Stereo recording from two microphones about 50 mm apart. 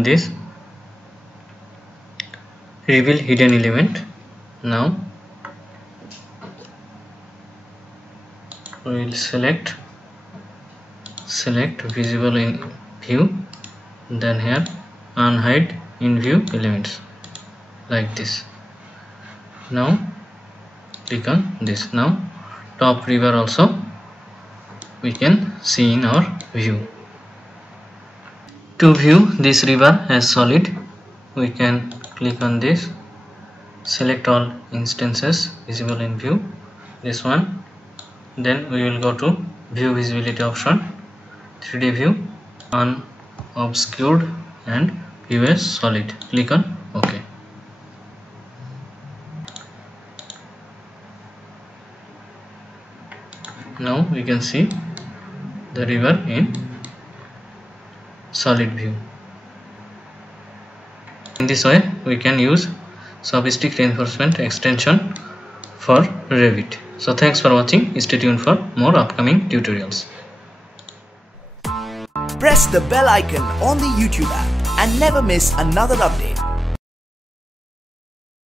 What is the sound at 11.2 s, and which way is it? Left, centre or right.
Speech, centre.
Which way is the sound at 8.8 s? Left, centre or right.
Centre.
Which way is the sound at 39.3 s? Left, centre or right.
Centre.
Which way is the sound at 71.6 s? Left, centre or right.
Centre.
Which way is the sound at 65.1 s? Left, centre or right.
Right.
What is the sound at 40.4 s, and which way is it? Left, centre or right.
Speech, centre.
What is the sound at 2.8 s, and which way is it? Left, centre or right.
Speech, centre.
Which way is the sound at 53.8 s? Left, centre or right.
Centre.